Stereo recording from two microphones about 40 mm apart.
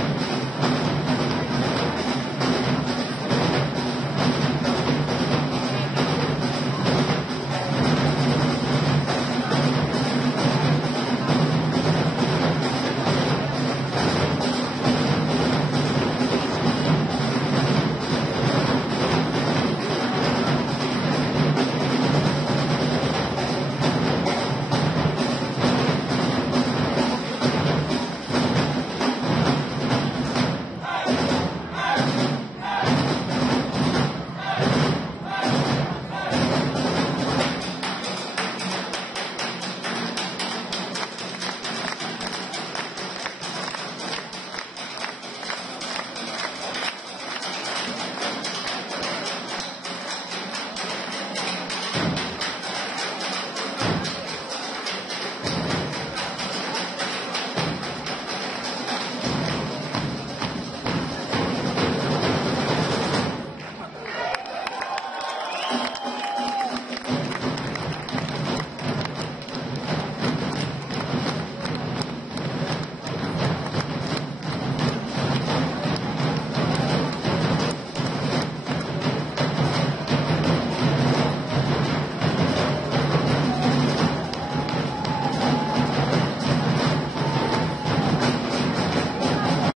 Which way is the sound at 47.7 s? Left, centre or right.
Left.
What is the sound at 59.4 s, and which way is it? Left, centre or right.
Music, right.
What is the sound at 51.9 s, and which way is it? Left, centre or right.
Music, left.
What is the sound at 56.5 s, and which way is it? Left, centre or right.
Music, right.